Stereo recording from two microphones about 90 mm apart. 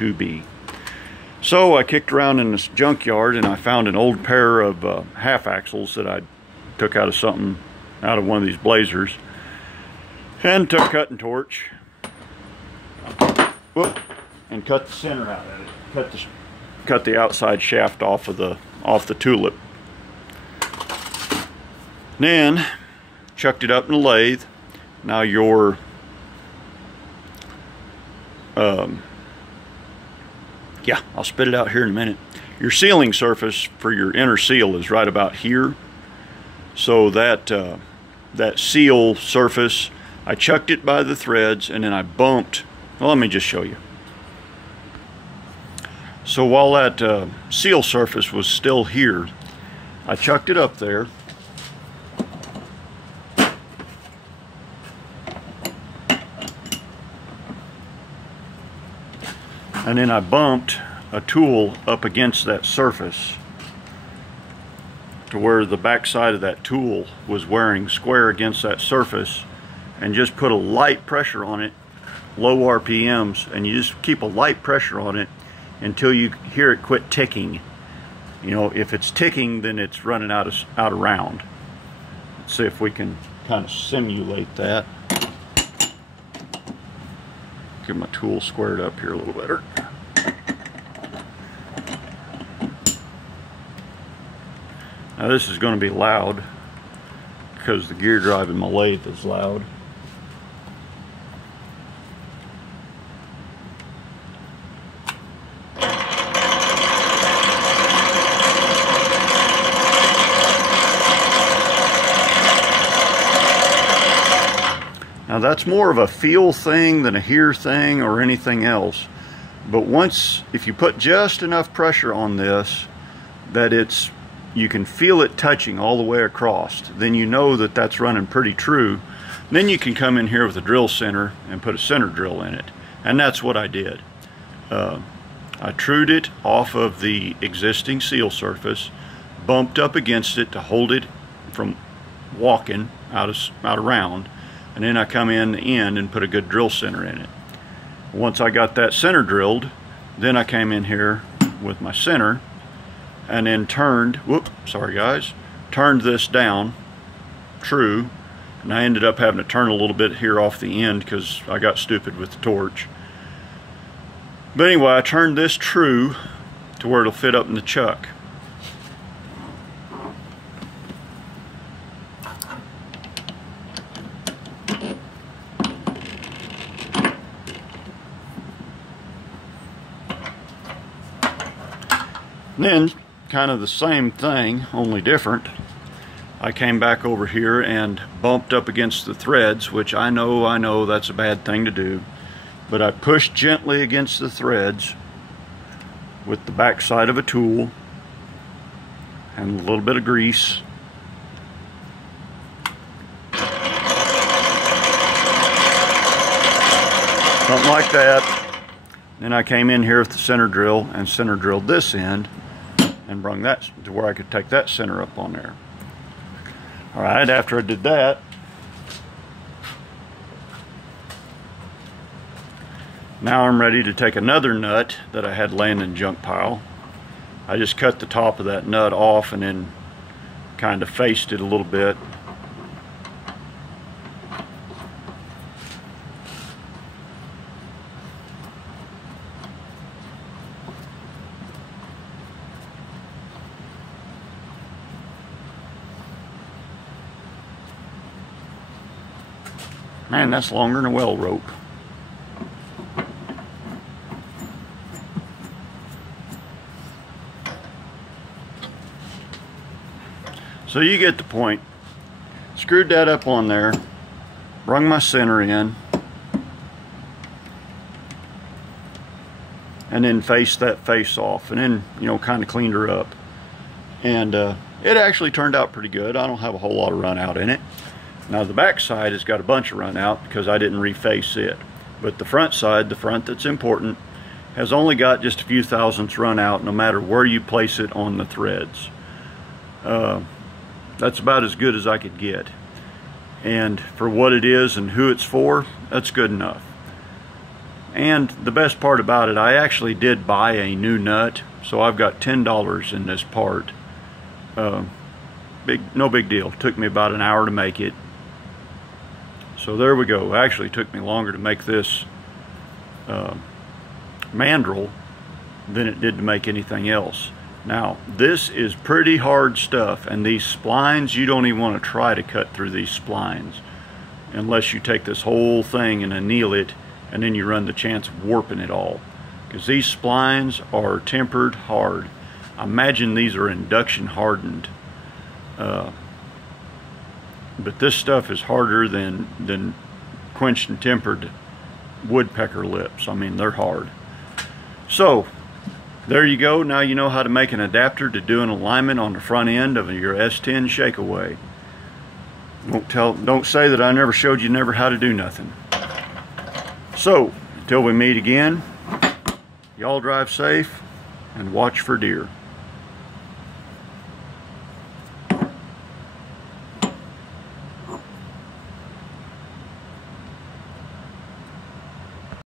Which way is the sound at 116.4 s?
40° left (ahead or behind).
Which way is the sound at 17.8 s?
5° left (ahead or behind).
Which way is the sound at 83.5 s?
90° left.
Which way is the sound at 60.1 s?
20° left (ahead or behind).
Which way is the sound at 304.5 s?
15° left (ahead or behind).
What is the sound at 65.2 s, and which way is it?
Speech, centre (ahead or behind).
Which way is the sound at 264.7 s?
35° left (ahead or behind).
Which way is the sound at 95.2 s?
25° left (ahead or behind).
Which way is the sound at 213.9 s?
30° left (ahead or behind).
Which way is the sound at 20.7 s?
5° right (ahead or behind).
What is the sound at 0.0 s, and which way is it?
Speech, 15° left (ahead or behind).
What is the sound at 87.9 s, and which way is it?
Speech, 50° left (ahead or behind).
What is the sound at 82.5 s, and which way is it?
Speech, 30° left (ahead or behind).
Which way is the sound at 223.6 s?
30° left (ahead or behind).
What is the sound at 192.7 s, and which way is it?
Speech, 55° left (ahead or behind).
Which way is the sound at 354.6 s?
20° left (ahead or behind).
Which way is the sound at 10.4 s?
15° left (ahead or behind).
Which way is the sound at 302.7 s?
15° left (ahead or behind).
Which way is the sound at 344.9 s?
20° left (ahead or behind).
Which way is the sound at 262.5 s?
45° left (ahead or behind).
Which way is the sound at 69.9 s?
25° left (ahead or behind).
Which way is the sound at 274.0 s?
70° left (ahead or behind).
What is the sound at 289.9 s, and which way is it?
Speech, 20° left (ahead or behind).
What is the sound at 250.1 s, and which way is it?
Speech, 45° left (ahead or behind).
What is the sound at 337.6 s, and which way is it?
Speech, 15° left (ahead or behind).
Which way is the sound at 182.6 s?
60° left (ahead or behind).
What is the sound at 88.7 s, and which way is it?
Speech, 35° left (ahead or behind).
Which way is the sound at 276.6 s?
80° left.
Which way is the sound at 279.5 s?
15° left (ahead or behind).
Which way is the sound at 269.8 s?
40° left (ahead or behind).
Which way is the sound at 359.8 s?
35° left (ahead or behind).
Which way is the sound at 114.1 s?
10° right (ahead or behind).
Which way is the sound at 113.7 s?
5° right (ahead or behind).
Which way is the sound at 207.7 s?
25° left (ahead or behind).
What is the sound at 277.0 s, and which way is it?
Speech, 45° left (ahead or behind).